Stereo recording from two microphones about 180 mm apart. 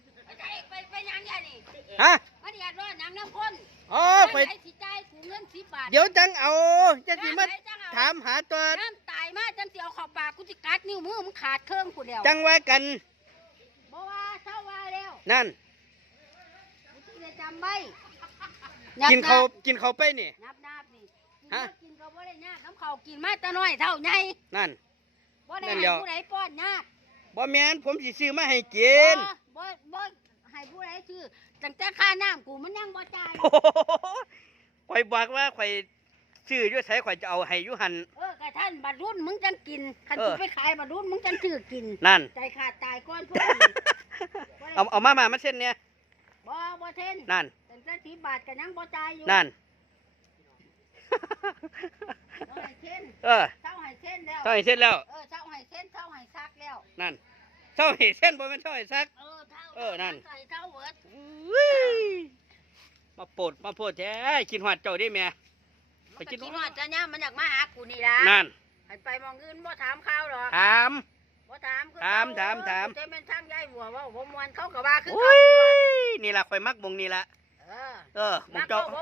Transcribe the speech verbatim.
ไปไปยังไงนี่ฮะมาเดี๋ยวรอหนังน้ำพ่นอ๋อไปสิจ่ายถุงเงินสิบบาทเดี๋ยวจังเอาจะสิมาถามหาตัวน้ำตายมาจังสิเอาเข้าปากกูสิกัดนิ้วมือมันขาดเครื่องกูแล้วจังไว้กันบ่ว่าเท่าว่าแล้วนั่นกูจะจำไว้กินเขากินเขาไปนี่นับนับนี่ฮะกินเขาบ่ได้ยากน้ำเขากินมาแต่น้อยเท่าไงนั่นบ่ได้ให้ผู้ใดป้อนยากบ่แม่นผมสิซื้อมาให้กินบ่บ่ให้ผู้ใดซื้อตั้งแต่ค่าน้ำกูมันยังบ่จ่ายข่อยบอกว่าข่อยซื้ออยู่ไสข่อยจะเอาให้อยู่หั่นเออกะท่านบัดรุ่นมึงจังกินคันกูไปขายบัดรุ่นมึงจังซื้อกินนั่นใจขาดตายก่อนพวกนี้เอาเอามามามาเส้นเนี่ยบ่บ่เส้นนั่นตั้งแต่สิบบาทก็ยังบ่จ่ายอยู่นั่นเท่าให้เส้นเออเท่าให้เส้นแล้วเท่าให้เส้นแล้วเออเท่าให้เส้นเท่าให้ซักแล้วนั่นเท่าให้เส้นบ่แม่นเท่าให้ซักเออเท่าเออนั่นใส่เท่าเวิร์ดมาโปรดมาโปรดแท้กินหอดเจ้าได้แม่ไปกินหอดจะเนี่ยมันอยากมาหากูนี่ละนั่นให้ไปมองเงินบ่ถามข้าวหรอกถามบ่ถามถามถามถามจะเป็นทางยายบัวว่าผมมวนเขากับว่าคือเขานี่ละคอยมักบงนี่ละเออเออมึงเจ้า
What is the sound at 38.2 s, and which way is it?
A woman's voice, 35° left (ahead or behind).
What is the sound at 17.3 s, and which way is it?
A child's voice, 15° right (ahead or behind).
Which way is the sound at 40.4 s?
35° left (ahead or behind).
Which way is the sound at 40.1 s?
5° left (ahead or behind).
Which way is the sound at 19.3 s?
20° right (ahead or behind).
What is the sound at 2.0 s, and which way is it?
Speech, 15° right (ahead or behind).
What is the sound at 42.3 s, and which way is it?
A woman's voice, 40° left (ahead or behind).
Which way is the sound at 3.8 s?
20° right (ahead or behind).